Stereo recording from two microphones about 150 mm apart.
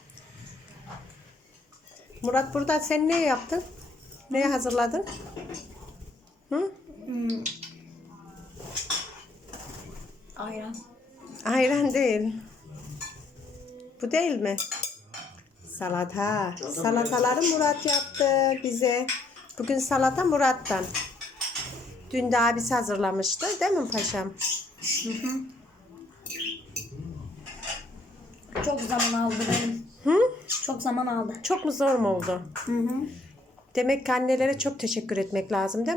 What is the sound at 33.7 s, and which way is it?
Speech, centre (ahead or behind).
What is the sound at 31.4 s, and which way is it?
Speech, centre (ahead or behind).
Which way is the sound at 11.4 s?
Centre (ahead or behind).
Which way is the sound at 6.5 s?
Centre (ahead or behind).